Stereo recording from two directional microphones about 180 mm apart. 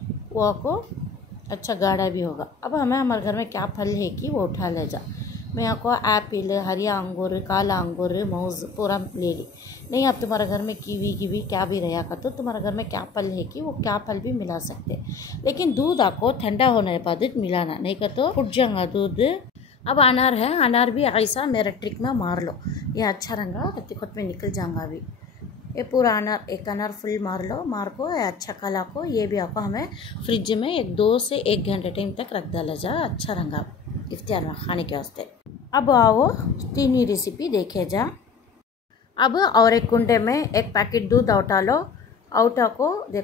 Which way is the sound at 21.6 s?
25° left (ahead or behind).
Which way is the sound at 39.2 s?
25° left (ahead or behind).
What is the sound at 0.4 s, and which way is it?
A woman's voice, 15° left (ahead or behind).